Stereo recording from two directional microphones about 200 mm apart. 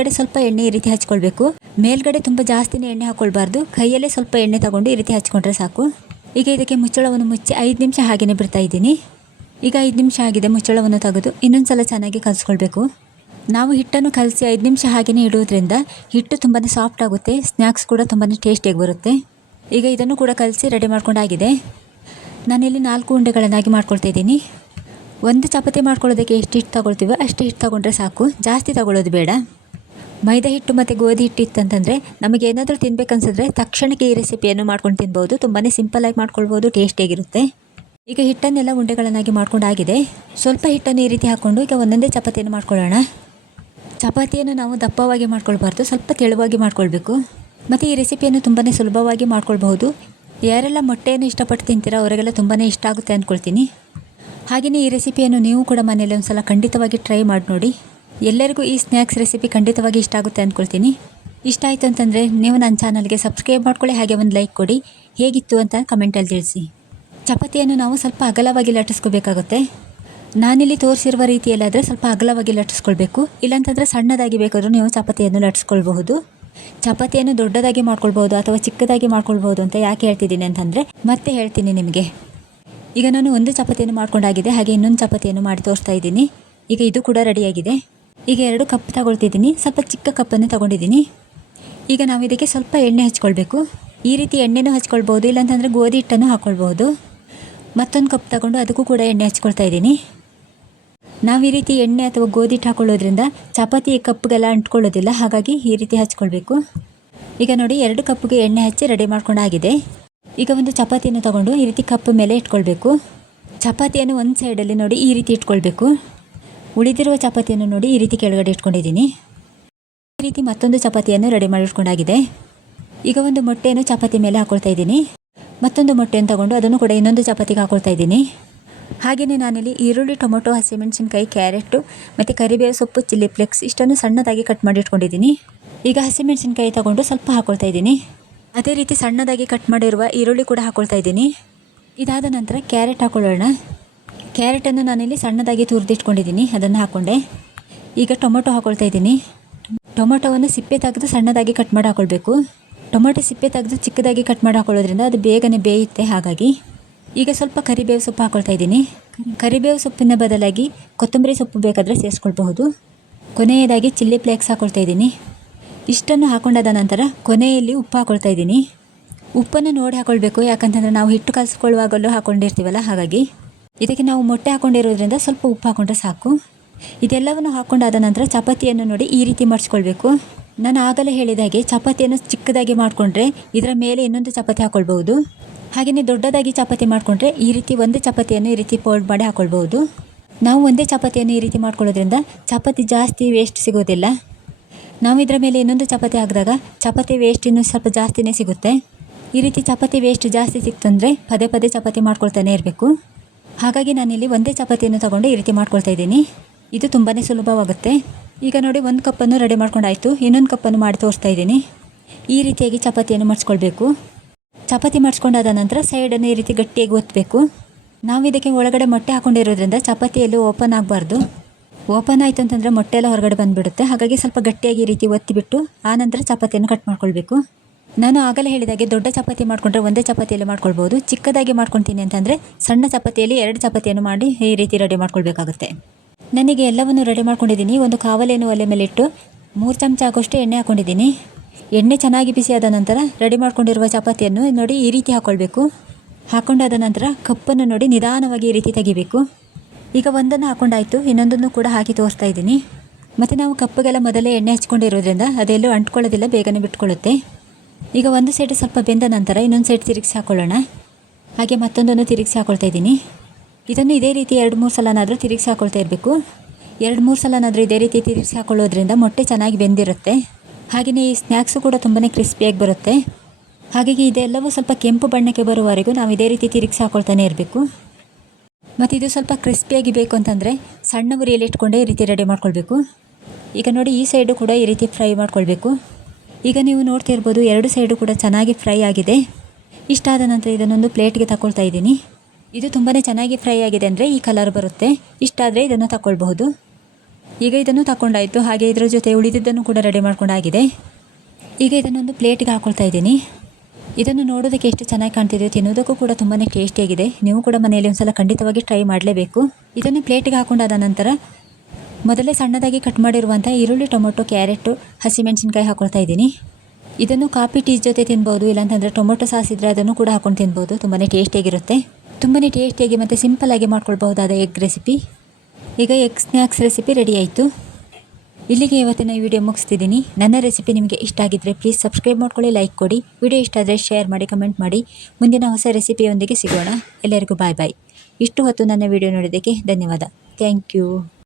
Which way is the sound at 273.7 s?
40° right (ahead or behind).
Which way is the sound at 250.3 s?
35° right (ahead or behind).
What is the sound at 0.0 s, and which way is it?
A woman's voice, 40° right (ahead or behind).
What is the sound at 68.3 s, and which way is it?
A woman's voice, 45° right (ahead or behind).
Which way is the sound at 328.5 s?
45° right (ahead or behind).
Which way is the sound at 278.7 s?
45° right (ahead or behind).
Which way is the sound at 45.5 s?
45° right (ahead or behind).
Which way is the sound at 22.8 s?
45° right (ahead or behind).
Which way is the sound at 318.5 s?
40° right (ahead or behind).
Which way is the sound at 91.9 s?
45° right (ahead or behind).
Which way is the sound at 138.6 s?
50° right (ahead or behind).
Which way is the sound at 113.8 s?
40° right (ahead or behind).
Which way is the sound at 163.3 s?
40° right (ahead or behind).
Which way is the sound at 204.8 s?
40° right (ahead or behind).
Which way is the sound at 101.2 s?
45° right (ahead or behind).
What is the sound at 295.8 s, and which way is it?
Speech, 40° right (ahead or behind).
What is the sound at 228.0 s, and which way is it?
A woman's voice, 45° right (ahead or behind).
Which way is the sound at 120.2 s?
40° right (ahead or behind).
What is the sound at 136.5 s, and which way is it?
Speech, 35° right (ahead or behind).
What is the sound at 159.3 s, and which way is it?
A woman's voice, 45° right (ahead or behind).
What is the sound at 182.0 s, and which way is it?
A woman's voice, 40° right (ahead or behind).